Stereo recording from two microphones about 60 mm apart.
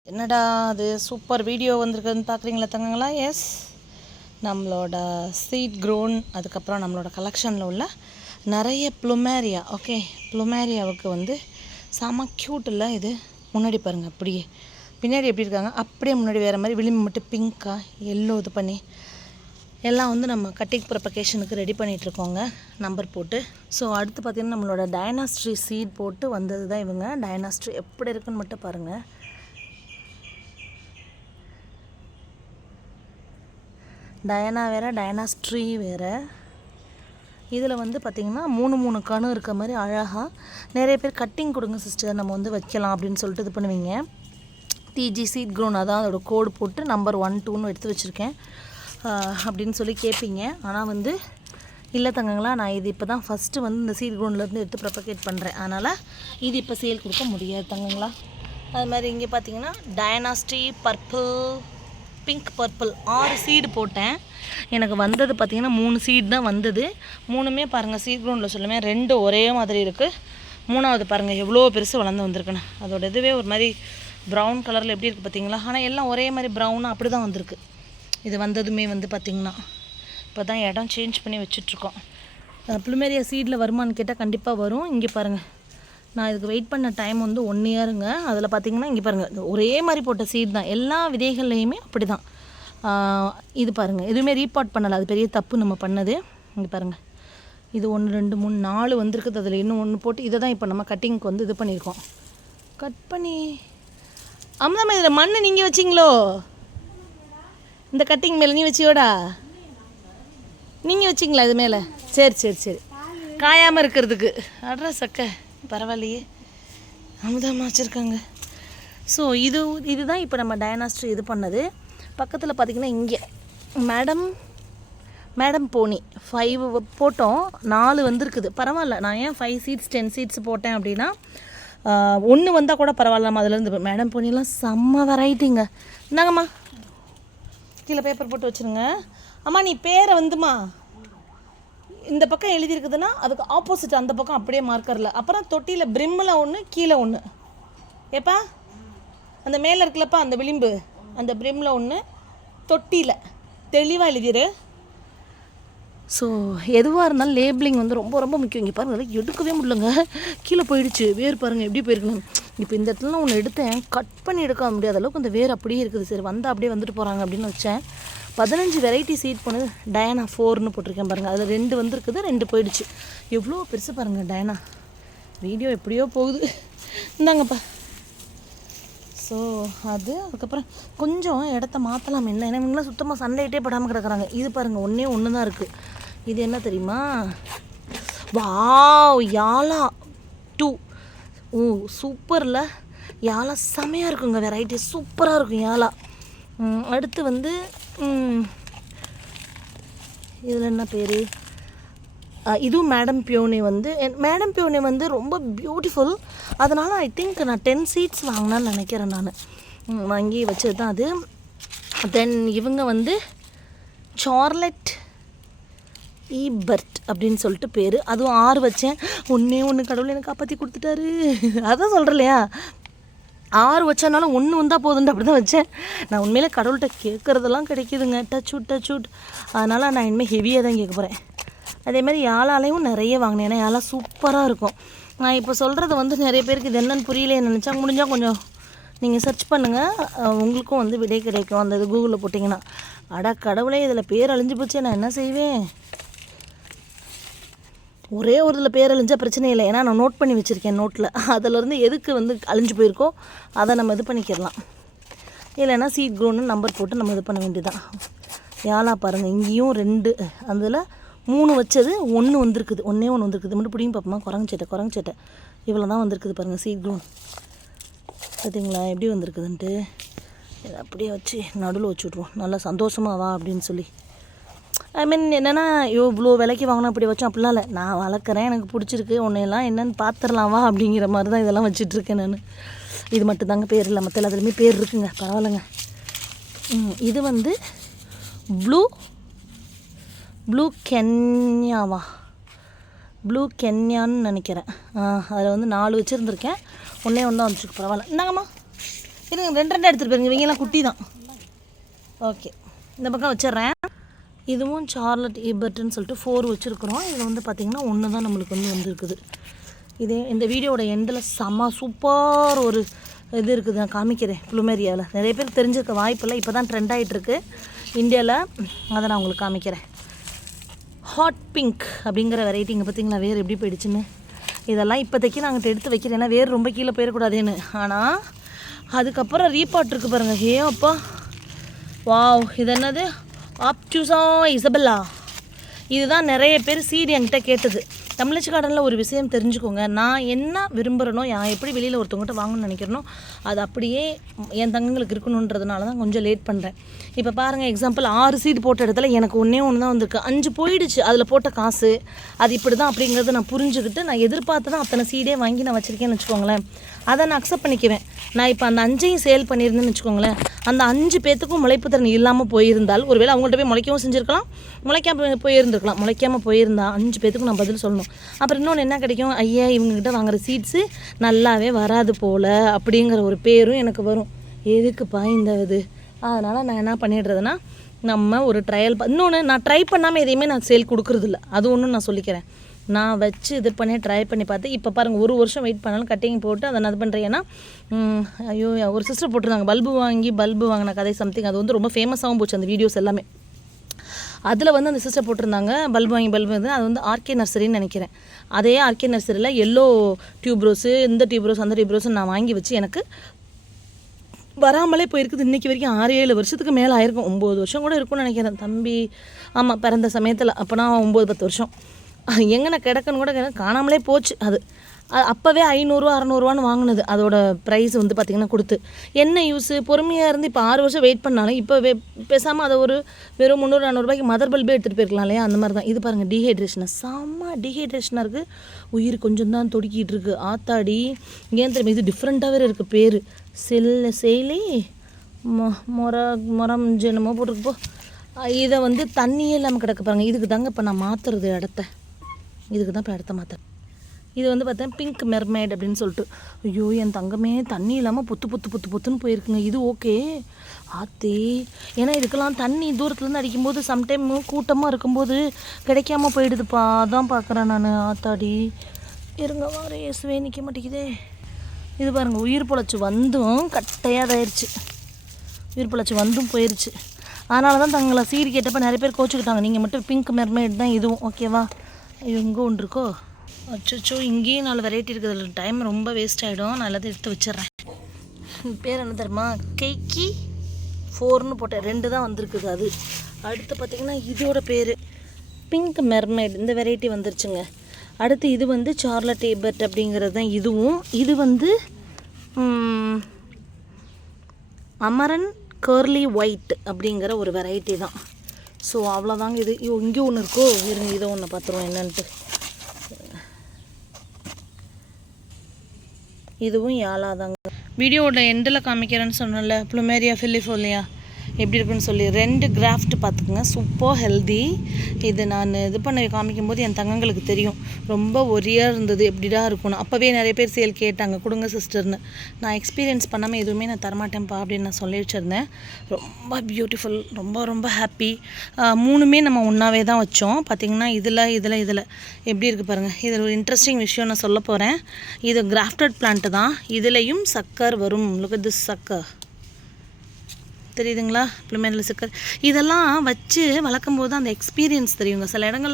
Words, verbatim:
என்னடா அது super video வந்திருக்குன்னு பார்க்குறீங்களா தங்கங்களா? எஸ், நம்மளோட சீட் க்ரோன், அதுக்கப்புறம் நம்மளோட கலெக்ஷனில் உள்ள நிறைய ப்ளூமேரியா. ஓகே, ப்ளூமேரியாவுக்கு வந்து செம க்யூட்டில் இது. முன்னாடி பாருங்கள், அப்படியே பின்னாடி எப்படி இருக்காங்க, அப்படியே முன்னாடி வேறு மாதிரி விளிம்பு மட்டும் பிங்க்காக எல்லோ இது பண்ணி எல்லாம் வந்து நம்ம கட்டிங் ப்ரிப்பகேஷனுக்கு ரெடி பண்ணிகிட்ருக்கோங்க நம்பர் போட்டு. ஸோ அடுத்து பார்த்திங்கன்னா நம்மளோட டைனாஸ்ட்ரி சீட் போட்டு வந்தது தான் இவங்க. டைனாஸ்ட்ரி எப்படி இருக்குன்னு மட்டும் பாருங்கள். டயனா வேறு, டைனாஸ்ட்ரி வேறு. இதில் வந்து பார்த்திங்கன்னா மூணு மூணு கணு இருக்க மாதிரி அழகாக நிறைய பேர் கட்டிங் கொடுங்க சிஸ்டர், நம்ம வந்து வைக்கலாம் அப்படின்னு சொல்லிட்டு இது பண்ணுவீங்க. டிஜி சீட் க்ரோன், அதான் அதோட கோடு போட்டு நம்பர் ஒன் டூன்னு எடுத்து வச்சுருக்கேன் அப்படின்னு சொல்லி கேட்பீங்க. ஆனால் வந்து இல்லை தங்கங்களா, நான் இது இப்போ தான் ஃபஸ்ட்டு வந்து இந்த சீட் க்ரோன்லேருந்து எடுத்து ப்ரொபகேட் பண்ணுறேன். அதனால் இது இப்போ சேல் கொடுக்க முடியாது தங்கங்களா. அது மாதிரி இங்கே பார்த்தீங்கன்னா டைனாஸ்ட்ரி பர்பிள், பிங்க் பர்பிள் ஆறு சீடு போட்டேன். எனக்கு வந்தது பார்த்திங்கன்னா மூணு சீடு தான் வந்தது. மூணுமே பாருங்கள் சீட் க்ரௌண்டில் சொல்லுமே ரெண்டு ஒரே மாதிரி இருக்குது. மூணாவது பாருங்கள் எவ்வளோ பெருசு வளர்ந்து வந்திருக்குன்னு. அதோட இதுவே ஒரு மாதிரி ப்ரௌன் கலரில் எப்படி இருக்குது பார்த்தீங்களா? ஆனால் எல்லாம் ஒரே மாதிரி ப்ரௌனாக அப்படி தான் வந்திருக்கு. இது வந்ததுமே வந்து பார்த்திங்கன்னா இப்போ தான் இடம் சேஞ்ச் பண்ணி வச்சுட்ருக்கோம். ப்ளூமேரியா சீடில் வருமானு கேட்டால் கண்டிப்பாக வரும். இங்கே பாருங்கள், நான் இதுக்கு வெயிட் பண்ண டைம் வந்து ஒன் இயருங்க. அதில் பார்த்திங்கன்னா இங்கே பாருங்கள் ஒரே மாதிரி போட்ட சீட் தான், எல்லா விதைகள்லையுமே அப்படி தான். இது பாருங்கள், எதுவுமே ரீபார்ட் பண்ணலை, அது பெரிய தப்பு நம்ம பண்ணது. இங்கே பாருங்கள், இது ஒன்று ரெண்டு மூணு நாலு வந்திருக்குது. அதில் இன்னும் ஒன்று போட்டு இதை தான் இப்போ நம்ம கட்டிங்க்கு வந்து இது பண்ணியிருக்கோம். கட் பண்ணி அம்மா இதில் மண் நீங்கள் வச்சிங்களோ? இந்த கட்டிங் மேலே நீ வச்சியோடா? நீங்கள் வச்சிங்களா இது மேலே? சரி சரி சரி, காயாமல் இருக்கிறதுக்கு. அட்ரா சக்க பரவாயில்லையே, அமுதாமா வச்சுருக்காங்க. ஸோ இது இதுதான் இப்போ நம்ம டைனாஸ்ட்ரி இது பண்ணது. பக்கத்தில் பார்த்திங்கன்னா இங்கே மேடம் மேடம் போனி ஃபைவ் போட்டோம், நாலு வந்திருக்குது. பரவாயில்ல, நான் ஏன் ஃபைவ் சீட்ஸ் டென் சீட்ஸ் போட்டேன் அப்படின்னா, ஒன்று வந்தால் கூட பரவாயில்லாம அதுலேருந்து. மேடம் போனிலாம் செம்ம வெரைட்டிங்க. என்னங்கம்மா கீழே பேப்பர் போட்டு வச்சுருங்க. அம்மா நீ பேரை வந்துமா இந்த பக்கம் எழுதியிருக்குதுன்னா அதுக்கு ஆப்போசிட் அந்த பக்கம் அப்படியே மார்க்கரில். அப்புறம் தொட்டியில் பிரிம்மில் ஒன்று, கீழே ஒன்று. ஏப்பா அந்த மேலே இருக்குல்லப்பா அந்த விளிம்பு, அந்த பிரிம்மில் ஒன்று, தொட்டியில் தெளிவாக எழுதிரு. ஸோ எதுவாக இருந்தாலும் லேபிளிங் வந்து ரொம்ப ரொம்ப முக்கியம். இங்கே பாருங்கள், எடுக்கவே முடியலங்க, கீழே போயிடுச்சு. வேர் பாருங்கள் எப்படி போயிருக்கணும். இப்போ இந்த இடத்துல ஒன்று எடுத்தேன், கட் பண்ணி எடுக்க முடியாத அளவுக்கு அந்த வேர் அப்படியே இருக்குது. சரி வந்தால் அப்படியே வந்துட்டு போகிறாங்க அப்படின்னு வச்சேன். பதினஞ்சு வெரைட்டி சீட் பண்ணது. டயனா ஃபோர்னு போட்டிருக்கேன் பாருங்கள், அதில் ரெண்டு வந்துருக்குது, ரெண்டு போயிடுச்சு. எவ்வளோ பெருசு பாருங்கள் டயனா. வீடியோ எப்படியோ போகுது, இந்தாங்கப்பா. ஸோ அது அதுக்கப்புறம் கொஞ்சம் இடத்த மாற்றலாம். என்ன ஏன்னா இவங்களாம் சுத்தமாக சண்டையிட்டே படாமல் கிடக்குறாங்க. இது பாருங்கள் ஒன்றே ஒன்று தான் இருக்குது. இது என்ன தெரியுமா? Wow, யாலா two. ஓ சூப்பரில், யாலா செமையாக இருக்குங்க, வெரைட்டி சூப்பராக இருக்கும் யாலா. அடுத்து வந்து இதில் என்ன பேர்? இதுவும் மேடம் பியோனி வந்து மேடம் பியோனி வந்து ரொம்ப பியூட்டிஃபுல். அதனால் ஐ திங்க் நான் டென் சீட்ஸ் வாங்கினான்னு நினைக்கிறேன். நான் வாங்கி வச்சது தான் அது. தென் இவங்க வந்து சார்லட் ஈபர்ட் அப்படின்னு சொல்லிட்டு பேர். அதுவும் ஆறு வச்சேன். ஒன்றே ஒன்று கடவுள் எனக்கு காப்பாற்றி கொடுத்துட்டாரு. அதான் சொல்கிறேன் இல்லையா, ஆறு வச்சனாலும் ஒன்று வந்தால் போதுண்டு அப்படி தான் வச்சேன். நான் உண்மையிலே கடவுள்கிட்ட கேட்குறதெல்லாம் கிடைக்கிதுங்க, டச் உட் டச் உட். அதனால் நான் இனிமேல் ஹெவியாக தான் கேட்க போகிறேன். அதேமாதிரி யாழாலையும் நிறைய வாங்கினேன், ஏன்னா யாழா சூப்பராக இருக்கும். நான் இப்போ சொல்கிறது வந்து நிறைய பேருக்கு இது என்னென்னு புரியலையே நினச்சா, முடிஞ்சால் கொஞ்சம் நீங்கள் சர்ச் பண்ணுங்கள், உங்களுக்கும் வந்து விடை கிடைக்கும். அந்த இது கூகுளில் போட்டிங்கன்னா. அடா கடவுளே, இதில் பேர் அழிஞ்சு போச்சு, நான் என்ன செய்வேன்? ஒரே ஒரு இதில் பேர் அழிஞ்சால் பிரச்சனை இல்லை, ஏன்னா நான் நோட் பண்ணி வச்சுருக்கேன் நோட்டில். அதிலேருந்து எதுக்கு வந்து அழிஞ்சு போயிருக்கோ அதை நம்ம இது பண்ணிக்கிறலாம். இல்லைன்னா சீட் க்ரோன்னு நம்பர் போட்டு நம்ம இது பண்ண வேண்டியதான். யாழா பாருங்கள், இங்கேயும் ரெண்டு, அதில் மூணு வச்சது ஒன்று வந்திருக்குது, ஒன்றே ஒன்று வந்திருக்குது. மட்டும் பிடிங்க பார்ப்போமா, குரங்குச்சேட்டை குரங்குச்சேட்டை இவ்வளோ தான் வந்திருக்குது பாருங்கள் சீட் க்ரோன். பார்த்தீங்களா எப்படி வந்திருக்குதுன்ட்டு? இதை அப்படியே வச்சு நடுவில் வச்சு விட்ருவோம், நல்லா சந்தோஷமாக வா அப்படின்னு சொல்லி. ஐ மீன் என்னென்னா, இவ்வளோ விலைக்கு வாங்கினா அப்படி வச்சோம் அப்படிலாம் இல்லை. நான் வளர்க்குறேன், எனக்கு பிடிச்சிருக்கு, ஒன்றையெல்லாம் என்னென்னு பார்த்துடலாம் வா அப்படிங்கிற மாதிரி தான் இதெல்லாம் வச்சிட்ருக்கேன் நான். இது மட்டும் தாங்க பேர் இல்லை, மற்ற எல்லாத்துலேயுமே பேர் இருக்குங்க, பரவாயில்லைங்க. இது வந்து ப்ளூ ப்ளூ கென்யாவா ப்ளூ கென்யான்னு நினைக்கிறேன். அதில் வந்து நாலு வச்சுருந்துருக்கேன். ஒன்றே ஒன்று தான் வந்துச்சுக்கு பரவாயில்ல. இந்தாங்கம்மா இருங்க, ரெண்டு ரெண்டு எடுத்துகிட்டு போயிருங்க. இவங்கெல்லாம் குட்டி தான். ஓகே, இந்த பக்கம் வச்சிட்றேன். இதுவும் சார்லட் ஈபர்ட்னு சொல்லிட்டு ஃபோர் வச்சுருக்குறோம். இதில் வந்து பார்த்திங்கன்னா ஒன்று தான் நம்மளுக்கு வந்து வந்துருக்குது. இதே இந்த வீடியோட எண்டில் செம்ம சூப்பர் ஒரு இது இருக்குது, நான் காமிக்கிறேன். ப்ளூமேரியாவில் நிறைய பேர் தெரிஞ்சிருக்க வாய்ப்பில்லை, இப்போ தான் ட்ரெண்ட் ஆகிட்டுருக்கு இந்தியாவில். அதை நான் உங்களுக்கு காமிக்கிறேன். ஹாட் பிங்க் அப்படிங்கிற வெரைட்டி இங்கே பார்த்திங்களா வேர் எப்படி போயிடுச்சுன்னு. இதெல்லாம் இப்போதைக்கு நாங்கள் எடுத்து வைக்கிறேன், ஏன்னா வேர் ரொம்ப கீழே போயிடக்கூடாதுன்னு. ஆனால் அதுக்கப்புறம் ரீபாட் இருக்குது பாருங்கள். ஏ அப்பா, வாவ், இது என்னது ஆப்டூசா இசபெல்லா. இதுதான் நிறைய பேர் சீட் என்கிட்ட கேட்டது. தமிழச்சி கார்டனில் ஒரு விஷயம் தெரிஞ்சுக்கோங்க, நான் என்ன விரும்புகிறேனோ, நான் எப்படி வெளியில் ஒருத்தவங்ககிட்ட வாங்கணும்னு நினைக்கிறேனோ அது அப்படியே என் தங்கங்களுக்கு இருக்கணுன்றதுனால தான் கொஞ்சம் லேட் பண்ணுறேன். இப்போ பாருங்கள், எக்ஸாம்பிள் ஆறு சீடு போட்ட இடத்துல எனக்கு ஒன்றே ஒன்று தான் வந்திருக்கு. அஞ்சு போயிடுச்சு அதில் போட்ட காசு. அது இப்படி தான் அப்படிங்கிறத நான் புரிஞ்சுக்கிட்டு நான் எதிர்பார்த்து தான் அத்தனை சீடே வாங்கி நான் வச்சுருக்கேன்னு வச்சுக்கோங்களேன். அதை நான் அக்செப்ட் பண்ணிக்குவேன். நான் இப்போ அந்த அஞ்சையும் சேல் பண்ணியிருந்தேன்னு வச்சுக்கோங்களேன், அந்த அஞ்சு பேத்துக்கும் முளைப்பு திறன் இல்லாமல் போயிருந்தால் ஒருவேளை அவங்கள்ட்ட போய் முளைக்கவும் செஞ்சுருக்கலாம், முளைக்காம போயிருந்துருக்கலாம். முளைக்காமல் போயிருந்தா அஞ்சு பேத்துக்கும் நான் பதில் சொல்லணும். அப்புறம் இன்னொன்று என்ன கிடைக்கும், ஐயா இவங்ககிட்ட வாங்குகிற சீட்ஸு நல்லாவே வராது போல் அப்படிங்கிற ஒரு பேரும் எனக்கு வரும். எதுக்குப்பா இந்த இது? அதனால் நான் என்ன பண்ணிடுறதுன்னா, நம்ம ஒரு ட்ரையல் ப இன்னொன்று நான் ட்ரை பண்ணாமல் எதையுமே நான் சேல் கொடுக்குறதில்ல. அது ஒன்றும் நான் சொல்லிக்கிறேன். நான் வச்சு இது பண்ணி ட்ரை பண்ணி பார்த்து இப்போ பாருங்கள், ஒரு வருஷம் வெயிட் பண்ணாலும் கட்டிங் போட்டு அதை நான் இது பண்ணுறேன். ஏன்னா ஐயோ, ஒரு சிஸ்டர் போட்டிருந்தாங்க பல்பு வாங்கி பல்பு வாங்கின கதை சம்திங். அது வந்து ரொம்ப ஃபேமஸாகவும் போச்சு அந்த வீடியோஸ் எல்லாமே. அதில் வந்து அந்த சிஸ்டர் போட்டிருந்தாங்க பல்பு வாங்கி பல்பு வந்து அது வந்து ஆர்கே நர்சரின்னு நினைக்கிறேன். அதே ஆர்கே நர்சரியில் எல்லோ டியூப்ரோஸு, இந்த டியூப்ரோஸ் அந்த டியூப்ரோஸு நான் வாங்கி வச்சு எனக்கு வராமலே போயிருக்குது. இன்றைக்கி வரைக்கும் ஆறு ஏழு வருஷத்துக்கு மேலே ஆயிருக்கும். ஒம்பது வருஷம் கூட இருக்கும்னு நினைக்கிறேன். தம்பி ஆமாம் பிறந்த சமயத்தில் அப்போனா ஒம்பது பத்து வருஷம் எங்கே கிடக்குன்னு கூட காணாமலே போச்சு. அது அப்போவே ஐநூறுரூவா அறநூறுவான்னு வாங்கினது. அதோட ப்ரைஸ் வந்து பார்த்திங்கன்னா கொடுத்து என்ன யூஸு? பொறுமையாக இருந்து இப்போ ஆறு வருஷம் வெயிட் பண்ணாலும் இப்போ வே பேசாமல் அதை ஒரு வெறும் முந்நூறு நானூறுபாய்க்கு மதர் பல்பே எடுத்துகிட்டு போயிருக்கலாம் இல்லையா? அந்த மாதிரி தான் இது. பாருங்கள், டீஹைட்ரேஷனாக செம்ம டீஹைட்ரேஷனாக இருக்குது. உயிர் கொஞ்சம் தான் தொடுக்கிட்டு இருக்குது. ஆத்தாடி ஏன் தெரியுமா? இது டிஃப்ரெண்ட்டாகவே இருக்குது பேர். செல் செயலி மொ மொர மொரம் ஜெனமோ போட்டிருக்குப்போ. இதை வந்து தண்ணியே இல்லாமல் கிடக்க பாருங்கள். இதுக்கு தாங்க இப்போ நான் மாற்றுறது இடத்த. இதுக்கு தான் இப்போ இடத்த மாற்றுறேன். இது வந்து பார்த்தா பிங்க் மெர்மைட் அப்படின்னு சொல்லிட்டு. ஐயோ, என் தங்கமே தண்ணி இல்லாமல் புத்து புத்து புத்து புத்துன்னு போயிருக்குங்க. இது ஓகே ஆத்தே, ஏன்னா இதுக்கெல்லாம் தண்ணி தூரத்துலேருந்து அடிக்கும்போது சம்டைம் கூட்டமாக இருக்கும்போது கிடைக்காம போயிடுதுப்பா. அதான் பார்க்குறேன் நான். ஆத்தாடி இருங்க, வார இயேசுவே நிற்க மாட்டேங்குதே. இது பாருங்கள், உயிர் பொழைச்சி வந்தும் கட்டையாக இதாயிருச்சு. உயிர் பொழைச்சி வந்தும் போயிடுச்சு. அதனால தான் தங்களை சீரி கேட்டப்போ நிறைய பேர் கோச்சுக்கிட்டாங்க, நீங்கள் மட்டும் பிங்க் மெர்மைட் தான் இதுவும் ஓகேவா? எங்கே ஒன்று இருக்கோ? அச்சோ, இங்கேயும் நாலு வெரைட்டி இருக்குது. டைம் ரொம்ப வேஸ்ட் ஆகிடும். நான் எல்லாத்தையும் எடுத்து வச்சிட்றேன். பேர் என்ன தெரியுமா? கேக்கி ஃபோர்னு போட்டேன். ரெண்டு தான் வந்திருக்குது. அது அடுத்து பார்த்திங்கன்னா இதோட பேர் பிங்க் மெர்மைட். இந்த வெரைட்டி வந்துருச்சுங்க. அடுத்து இது வந்து சார்லட் ஈபர்ட் அப்படிங்கிறது தான் இதுவும். இது வந்து அமரன் கர்லி ஒயிட் அப்படிங்கிற ஒரு வெரைட்டி தான். ஸோ அவ்வளோதாங்க. இது இங்கே ஒன்று இருக்கோ, இருங்க இதை ஒன்று பார்த்துருவோம் என்னன்ட்டு. இதுவும் யாழாதாங்க. வீடியோவோட எண்டில் காமிக்கிறேன்னு சொன்னல ப்ளூமேரியா ஃபில்லிஃபோலியா எப்படி இருக்குன்னு சொல்லி ரெண்டு கிராஃப்ட் பார்த்துக்குங்க. Super healthy. இது நான் இது பண்ண காமிக்கும்போது என் தங்கங்களுக்கு தெரியும் ரொம்ப ஒரியாக இருந்தது, எப்படிடா இருக்கணும். அப்போவே நிறைய பேர் சேல் கேட்டாங்க, கொடுங்க சிஸ்டர்னு. நான் எக்ஸ்பீரியன்ஸ் பண்ணாமல் எதுவுமே நான் தரமாட்டேன்ப்பா அப்படின்னு நான் சொல்லி வச்சுருந்தேன். ரொம்ப பியூட்டிஃபுல், ரொம்ப ரொம்ப ஹாப்பி. மூணுமே நம்ம ஒன்றாவே தான் வச்சோம். பார்த்திங்கன்னா இதில் இதில் இதில் எப்படி இருக்குது பாருங்கள். இதில் ஒரு இன்ட்ரெஸ்டிங் விஷயம் நான் சொல்ல போகிறேன். இது கிராஃப்டட் பிளான்ட்டு தான். இதுலேயும் சக்கர் வரும். லுக் அட் திஸ் சக்கர், தெரியுதுங்களா? ப்ளூமேரியா சக்கர். இதெல்லாம் வச்சு வளர்க்கும் போது அந்த எக்ஸ்பீரியன்ஸ் தெரியுங்க. சில இடங்கள்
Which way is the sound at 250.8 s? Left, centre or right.
Centre.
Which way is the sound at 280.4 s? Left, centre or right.
Centre.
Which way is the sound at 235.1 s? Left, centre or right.
Right.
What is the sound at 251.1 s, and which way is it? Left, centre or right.
Speech, right.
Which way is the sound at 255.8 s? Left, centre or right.
Right.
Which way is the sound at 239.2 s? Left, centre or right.
Right.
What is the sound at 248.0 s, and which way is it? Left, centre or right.
Speech, right.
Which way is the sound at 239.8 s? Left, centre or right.
Right.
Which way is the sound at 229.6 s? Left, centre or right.
Centre.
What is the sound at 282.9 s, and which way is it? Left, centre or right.
Speech, centre.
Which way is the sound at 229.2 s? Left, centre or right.
Right.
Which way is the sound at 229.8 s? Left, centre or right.
Right.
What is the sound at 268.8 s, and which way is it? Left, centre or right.
Speech, centre.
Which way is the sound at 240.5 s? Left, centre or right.
Right.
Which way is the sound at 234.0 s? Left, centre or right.
Centre.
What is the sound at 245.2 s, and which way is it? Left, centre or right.
Speech, right.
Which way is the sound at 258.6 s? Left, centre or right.
Right.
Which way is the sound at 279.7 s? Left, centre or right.
Centre.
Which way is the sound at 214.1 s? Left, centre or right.
Centre.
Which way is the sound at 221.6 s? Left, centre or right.
Centre.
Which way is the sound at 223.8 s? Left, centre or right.
Centre.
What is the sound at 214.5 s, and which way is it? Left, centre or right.
Speech, centre.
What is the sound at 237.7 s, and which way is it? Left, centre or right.
Speech, right.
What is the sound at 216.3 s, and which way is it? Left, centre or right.
Speech, centre.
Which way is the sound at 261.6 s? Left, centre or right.
Right.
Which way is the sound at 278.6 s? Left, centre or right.
Centre.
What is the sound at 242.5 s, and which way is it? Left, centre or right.
Speech, right.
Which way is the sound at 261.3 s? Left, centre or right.
Right.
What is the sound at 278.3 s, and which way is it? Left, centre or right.
Speech, centre.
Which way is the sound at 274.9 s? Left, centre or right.
Right.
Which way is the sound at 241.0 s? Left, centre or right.
Right.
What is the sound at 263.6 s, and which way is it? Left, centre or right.
Speech, centre.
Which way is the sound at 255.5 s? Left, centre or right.
Right.